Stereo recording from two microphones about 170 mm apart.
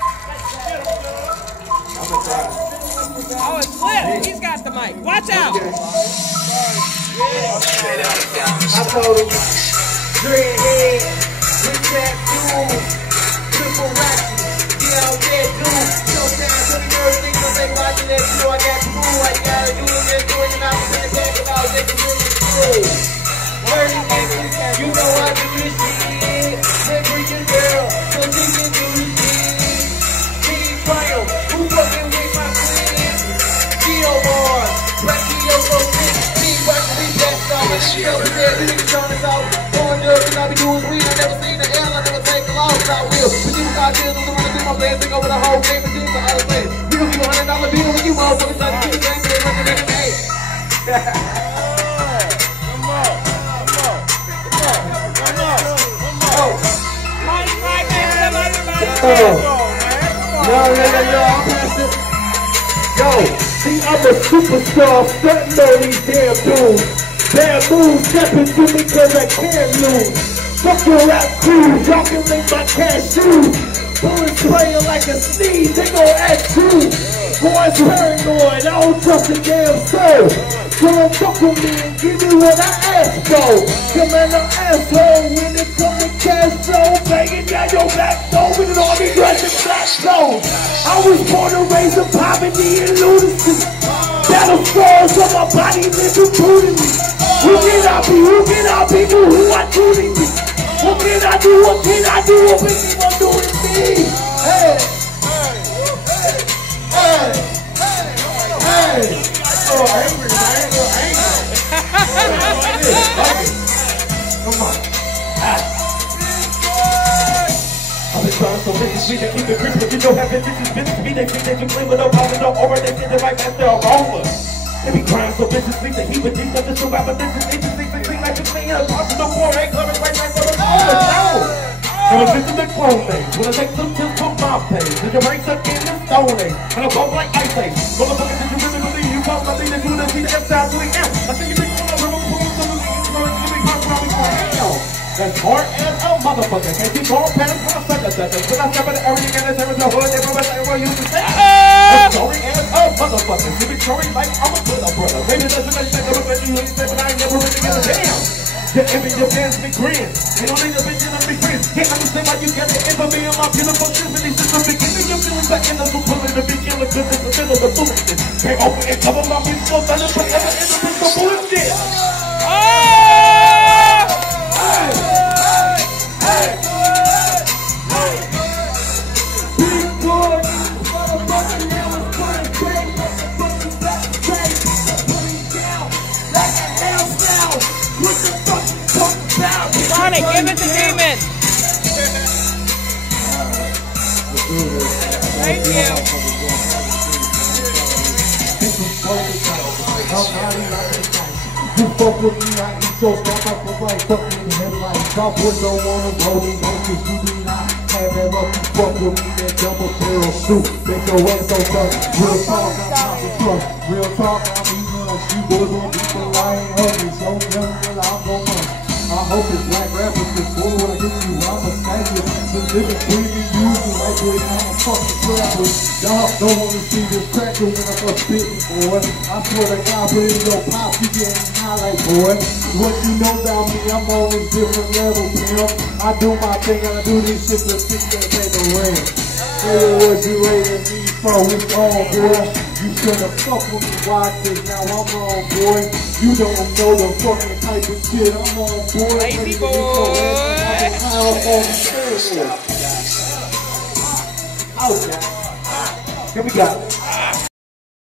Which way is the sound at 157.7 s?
30° left (ahead or behind).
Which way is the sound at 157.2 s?
35° left (ahead or behind).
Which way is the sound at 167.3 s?
35° left (ahead or behind).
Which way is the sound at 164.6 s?
35° left (ahead or behind).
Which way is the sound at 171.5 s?
40° left (ahead or behind).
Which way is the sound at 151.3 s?
Centre (ahead or behind).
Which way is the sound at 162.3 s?
40° left (ahead or behind).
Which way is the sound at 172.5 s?
5° left (ahead or behind).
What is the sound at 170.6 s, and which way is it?
Music, 50° left (ahead or behind).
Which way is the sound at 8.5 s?
15° left (ahead or behind).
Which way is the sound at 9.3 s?
5° right (ahead or behind).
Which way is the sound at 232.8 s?
25° left (ahead or behind).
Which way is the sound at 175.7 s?
25° left (ahead or behind).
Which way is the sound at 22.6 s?
10° left (ahead or behind).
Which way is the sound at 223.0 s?
35° left (ahead or behind).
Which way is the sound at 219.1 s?
30° left (ahead or behind).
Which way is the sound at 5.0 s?
40° left (ahead or behind).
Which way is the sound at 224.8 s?
35° left (ahead or behind).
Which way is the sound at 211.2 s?
20° left (ahead or behind).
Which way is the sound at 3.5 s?
10° left (ahead or behind).